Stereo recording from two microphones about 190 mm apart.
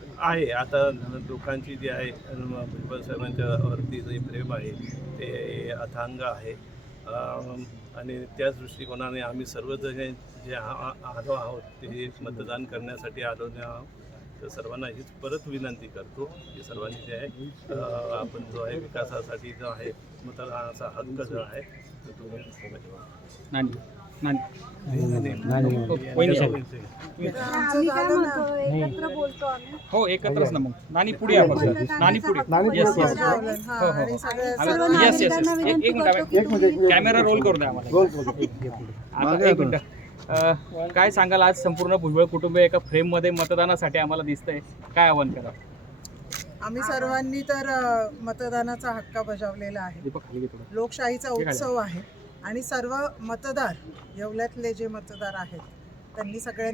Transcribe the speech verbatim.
आहे आता लोकांची जी आहे भुजबळ साहेबांच्या वरती जे प्रेम आहे ते अथांग आहे आणि त्याच दृष्टिकोनाने आम्ही सर्वजण जे आलो आहोत ते मतदान करण्यासाठी आलो आहोत. तर सर्वांना हीच परत विनंती करतो की सर्वांनी जे आहे आपण जो आहे विकासासाठी जो आहे मतदानाचा हक्क जो आहे तो तुम्ही हो एकत्रच ना मग नानी पुढे आपण नानी पुढे येस येस हो हो येस येस एक एक मिनिट कॅमेरा रोल करू द्या आम्हाला एक मिनिट. काय सांगाल आज संपूर्ण भुजबळ कुटुंब एका फ्रेममध्ये मतदानासाठी आम्हाला दिसतंय, काय आव्हान करा? आम्ही सर्वांनी तर मतदानाचा हक्क बजावलेला आहे. लोकशाहीचा उत्सव आहे आणि सर्व मतदार येवल्यातले जे मतदार आहेत त्यांनी सगळ्यांनी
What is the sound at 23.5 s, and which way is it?
A man's voice, 40° right (ahead or behind).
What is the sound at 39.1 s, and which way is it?
Speech, 35° right (ahead or behind).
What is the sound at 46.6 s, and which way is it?
Speech, centre (ahead or behind).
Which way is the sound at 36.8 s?
45° right (ahead or behind).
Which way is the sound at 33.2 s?
15° right (ahead or behind).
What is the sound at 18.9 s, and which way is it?
Speech, 5° right (ahead or behind).